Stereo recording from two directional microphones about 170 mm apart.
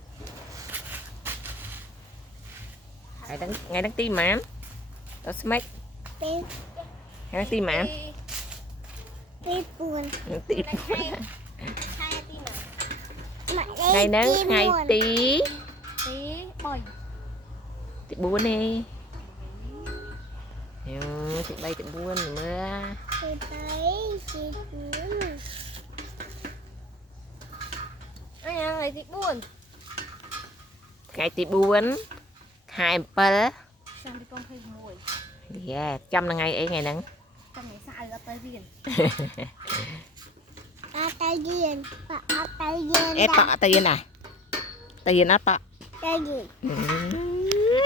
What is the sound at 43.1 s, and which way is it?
A woman's voice, 40° left (ahead or behind).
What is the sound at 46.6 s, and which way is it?
Speech, 45° left (ahead or behind).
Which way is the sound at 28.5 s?
10° left (ahead or behind).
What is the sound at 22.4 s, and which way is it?
Speech, 5° left (ahead or behind).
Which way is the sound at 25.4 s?
35° right (ahead or behind).